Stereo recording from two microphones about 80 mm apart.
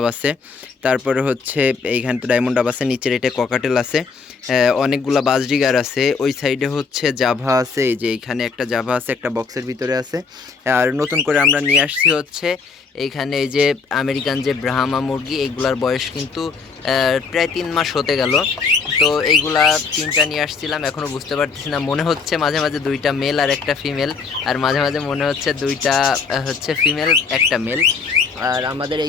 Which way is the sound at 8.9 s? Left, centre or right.
Right.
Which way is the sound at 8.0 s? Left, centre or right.
Centre.